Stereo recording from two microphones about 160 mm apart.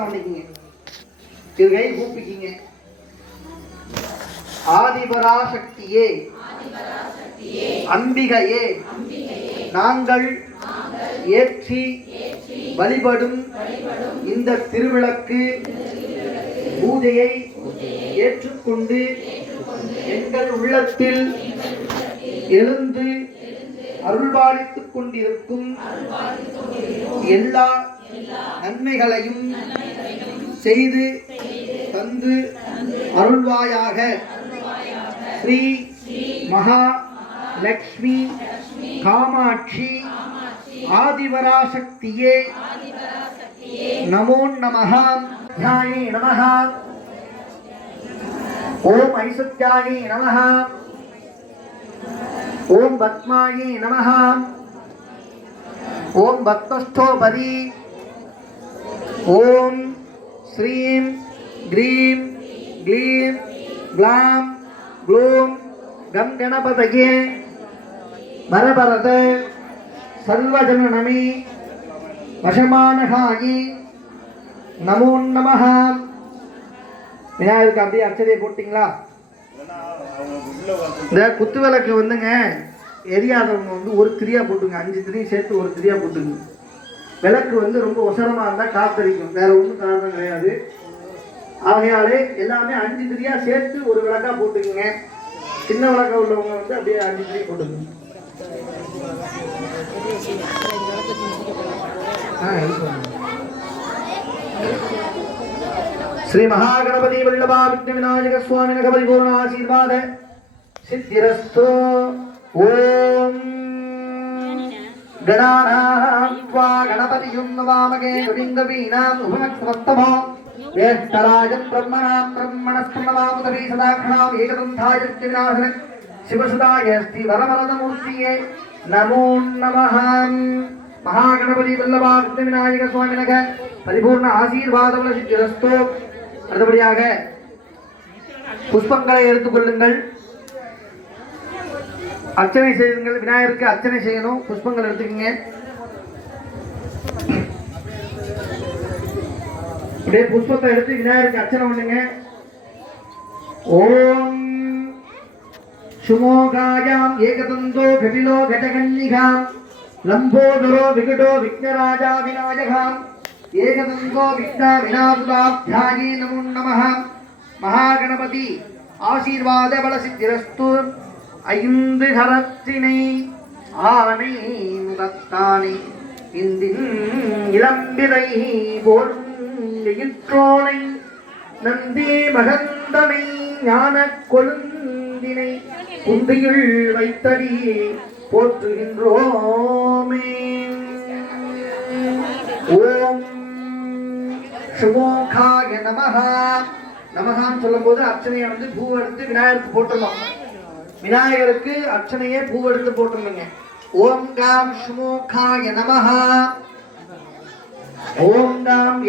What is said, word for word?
திருகை கூப்பிக்கிங்க. ஆதிபராசக்தியே, அம்பிகையே, நாங்கள் ஏற்றி வழிபடும் இந்த திருவிளக்கு பூஜையை ஏற்றுக்கொண்டு எங்கள் உள்ளத்தில் எழுந்து அருள்பாலித்துக் கொண்டிருக்கும் எல்லா நன்மைகளையும் செய்து தந்து அருள்வாயாக. ஸ்ரீ மகா லக்ஷ்மி காமாட்சி ஆதிபராசக்தியே நமோ நமஹ. ஞாயே நமஹ. ஓம் ஐசத்யாயே நமஹ. ஓம் பத்மாயே நமஹ. ஓம் பத்மஸ்தோபதி. ஓம் ஸ்ரீம் க்ரீம் க்ளீம் க்லாம் க்ளூம் கம் கணபதயே பரபரத சர்வஜனநமி வசமானகாயி நமோ நமஹ. விநாயகருக்கு அப்படியே அர்ச்சனை போட்டிங்களா? இந்த குத்து விளக்கு வந்துங்க எரியாதவங்க வந்து ஒரு திரியா போட்டுங்க, அஞ்சு திரியும் சேர்த்து ஒரு திரியா போட்டுங்க. விளக்கு வந்து ரொம்ப உசரமாக இருந்தால் காத்தரிக்கும், வேற ஒன்றும் காரணம் கிடையாது. ஆகையாலே எல்லாமே அஞ்சு திரியா சேர்த்து ஒரு விளக்கா போட்டுக்குங்க. சின்ன விளக்கா உள்ளவங்க வந்து அப்படியே அஞ்சு திரி போட்டுக்குங்க. ஸ்ரீ மகாகணபதி வல்லபா விக்ன விநாயக சுவாமி நகபதி பூர்ண ஆசீர்வாத சித்திரஸ்து. ஓம் கணாநாம் த்வா கணபதியும் நமாமகே கவிங்கவீனாம் உபமக்ஸ்வஸ்தமோ ஏஷ்டராஜம் பிரம்மணாம் பிரம்மணஸ்தமமாமுதவி சதாக்ஷணாம் ஏகதந்தாய விநாசன சிவசுதாய ஸ்ரீ வரவரதமூர்த்தியே நமோ நமஹ. மகாகணபதி வல்லபா விக்ன விநாயக சுவாமி நக பரிபூர்ண ஆசீர்வாதம் சித்திரஸ்து. அடுத்தபடியாக புஷ்பங்களை எடுத்துக்கொள்ளுங்கள், அர்ச்சனை செய்யுங்கள். விநாயகருக்கு அர்ச்சனை செய்யணும், புஷ்பங்கள் எடுத்துக்கங்க. அப்படியே புஷ்பத்தை எடுத்து விநாயகருக்கு அர்ச்சனை பண்ணுங்க. ஓம் சுமோகாயாம் ஏகதந்தோ கபிலோ கடகன்னிகாம் லம்போதரோ விகடோ விக்னராஜா விநாயகாம் ஏகதந்தோ விக்னா விநாபுதாப்யாயே நமோ நமஹ. மகாகணபதி ஆசீர்வாத பல சித்திரஸ்து. ஐந்து கரத்தினை ஆனை முகத்தானை இந்தின் இளம்பிரை போர்ந்தோனை நந்தி மகந்தனை ஞான கொழுந்தினை குந்தியுள் வைத்தடி போற்றுகின்றோமே. ஓம் சுமோகாய நமஹ. நமஹான்னு சொல்லும் போது அர்ச்சனையை வந்து பூ எடுத்து விநாயகருக்கு போட்டுடலாம். விநாயகருக்கு அர்ச்சனையே பூ எடுத்து போட்டுருங்க. ஓம் காம் சுமோகாய நமஹ. ஓம் காம்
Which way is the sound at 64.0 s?
60° left (ahead or behind).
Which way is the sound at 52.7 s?
35° right (ahead or behind).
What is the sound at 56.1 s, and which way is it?
Speech, 30° right (ahead or behind).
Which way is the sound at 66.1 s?
30° left (ahead or behind).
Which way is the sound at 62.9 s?
50° left (ahead or behind).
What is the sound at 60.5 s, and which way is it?
Speech, 25° left (ahead or behind).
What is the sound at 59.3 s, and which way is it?
Speech, 5° left (ahead or behind).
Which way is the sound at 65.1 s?
45° left (ahead or behind).